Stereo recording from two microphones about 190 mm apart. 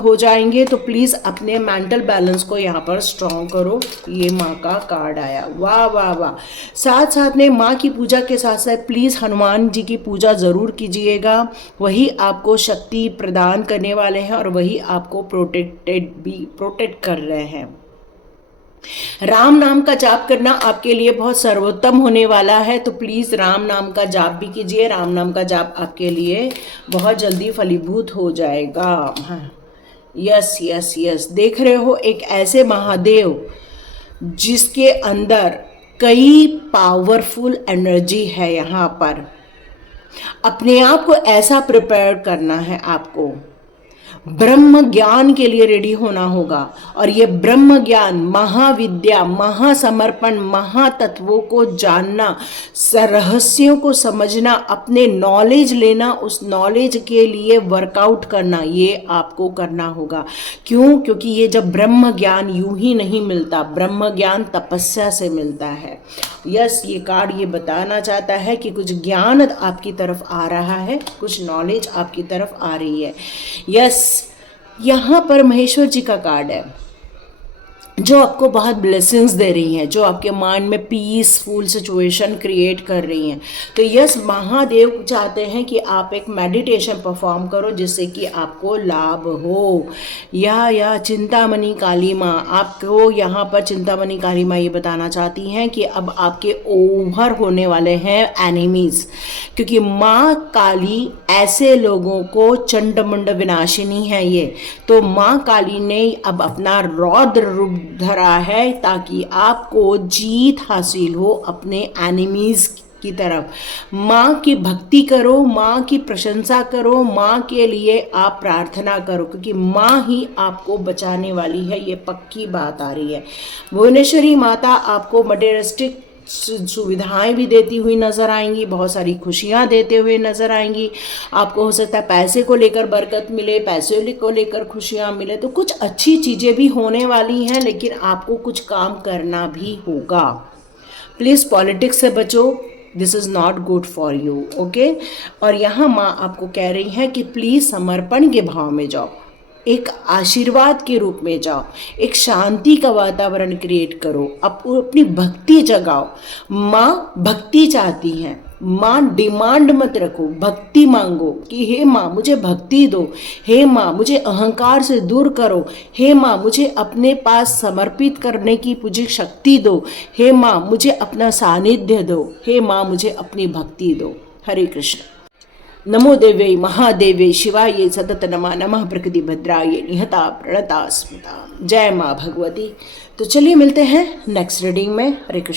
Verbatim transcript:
हो जाएंगे। तो प्लीज़ अपने मेंटल बैलेंस को यहाँ पर स्ट्रॉन्ग करो। ये माँ का कार्ड आया, वाह वाह वाह। साथ साथ में माँ की पूजा के साथ साथ प्लीज़ हनुमान जी की पूजा ज़रूर कीजिएगा। वही आपको शक्ति प्रदान करने वाले हैं और वही आपको प्रोटेक्टेड भी प्रोटेक्ट कर रहे हैं। राम नाम का जाप करना आपके लिए बहुत सर्वोत्तम होने वाला है। तो प्लीज़ राम नाम का जाप भी कीजिए। राम नाम का जाप आपके लिए बहुत जल्दी फलीभूत हो जाएगा। हाँ, यस यस यस। देख रहे हो एक ऐसे महादेव जिसके अंदर कई पावरफुल एनर्जी है। यहाँ पर अपने आप को ऐसा प्रिपेयर करना है, आपको ब्रह्म ज्ञान के लिए रेडी होना होगा। और ये ब्रह्म ज्ञान, महाविद्या, महासमर्पण, महातत्वों को जानना, रहस्यों को समझना, अपने नॉलेज लेना, उस नॉलेज के लिए वर्कआउट करना, ये आपको करना होगा। क्यों? क्योंकि ये जब ब्रह्म ज्ञान यूं ही नहीं मिलता, ब्रह्म ज्ञान तपस्या से मिलता है। यस, ये कार्ड ये बताना चाहता है कि कुछ ज्ञान आपकी तरफ आ रहा है, कुछ नॉलेज आपकी तरफ आ रही है। यस, यहाँ पर महेश्वर जी का कार्ड है जो आपको बहुत ब्लेसिंग्स दे रही हैं, जो आपके माइंड में पीसफुल सिचुएशन क्रिएट कर रही हैं। तो यस, महादेव चाहते हैं कि आप एक मेडिटेशन परफॉर्म करो जिससे कि आपको लाभ हो। या या चिंतामणि काली माँ आपको यहाँ पर चिंतामणि काली माँ ये बताना चाहती हैं कि अब आपके ओवर होने वाले हैं एनिमीज़, क्योंकि माँ काली ऐसे लोगों को चंडमुंड विनाशिनी है ये। तो माँ काली ने अब अपना रौद्र रूप धरा है ताकि आपको जीत हासिल हो अपने एनिमीज की तरफ। माँ की भक्ति करो, माँ की प्रशंसा करो, माँ के लिए आप प्रार्थना करो, क्योंकि माँ ही आपको बचाने वाली है, ये पक्की बात आ रही है। भुवनेश्वरी माता आपको मटेरियलिस्टिक सुविधाएं भी देती हुई नजर आएंगी, बहुत सारी खुशियां देते हुए नजर आएंगी। आपको हो सकता है पैसे को लेकर बरकत मिले, पैसे को लेकर खुशियां मिले। तो कुछ अच्छी चीजें भी होने वाली हैं, लेकिन आपको कुछ काम करना भी होगा। प्लीज पॉलिटिक्स से बचो, this is not good for you, okay. और यहाँ माँ आपको कह रही है कि प्लीज समर्पण के भाव में जाओ, एक आशीर्वाद के रूप में जाओ, एक शांति का वातावरण क्रिएट करो, अप, अपनी भक्ति जगाओ। माँ भक्ति चाहती हैं, माँ डिमांड मत रखो, भक्ति मांगो कि हे माँ मुझे भक्ति दो, हे माँ मुझे अहंकार से दूर करो, हे माँ मुझे अपने पास समर्पित करने की मुझे शक्ति दो, हे माँ मुझे अपना सानिध्य दो, हे माँ मुझे अपनी भक्ति दो। हरे कृष्ण। नमो देवे महादेवे शिवाय सतत नमा नमः प्रकृति भद्राय निहता प्रणता स्मृता। जय माँ भगवती। तो चलिए मिलते हैं नेक्स्ट रीडिंग में। हरे कृष्ण।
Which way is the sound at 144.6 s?
55° left (ahead or behind).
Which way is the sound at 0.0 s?
40° left (ahead or behind).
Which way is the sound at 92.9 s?
40° left (ahead or behind).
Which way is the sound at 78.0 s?
40° left (ahead or behind).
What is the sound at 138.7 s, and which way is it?
Speech, 35° left (ahead or behind).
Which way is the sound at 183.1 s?
30° left (ahead or behind).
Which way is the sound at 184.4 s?
20° left (ahead or behind).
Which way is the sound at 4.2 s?
30° left (ahead or behind).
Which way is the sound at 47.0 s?
40° left (ahead or behind).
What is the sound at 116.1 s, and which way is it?
Speech, 40° left (ahead or behind).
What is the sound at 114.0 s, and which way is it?
A woman's voice, 45° left (ahead or behind).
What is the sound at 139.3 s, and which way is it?
A woman's voice, 35° left (ahead or behind).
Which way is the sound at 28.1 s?
40° left (ahead or behind).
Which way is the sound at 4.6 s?
50° left (ahead or behind).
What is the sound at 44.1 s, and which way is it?
A woman's voice, 40° left (ahead or behind).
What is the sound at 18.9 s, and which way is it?
A woman's voice, 40° left (ahead or behind).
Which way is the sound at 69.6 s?
35° left (ahead or behind).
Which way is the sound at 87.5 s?
45° left (ahead or behind).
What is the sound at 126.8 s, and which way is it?
Speech, 30° left (ahead or behind).